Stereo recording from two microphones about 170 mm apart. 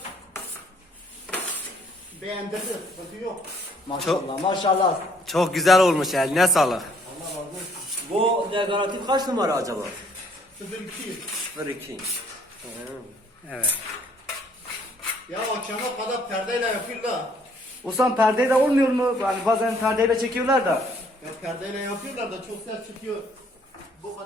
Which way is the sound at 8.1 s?
30° right (ahead or behind).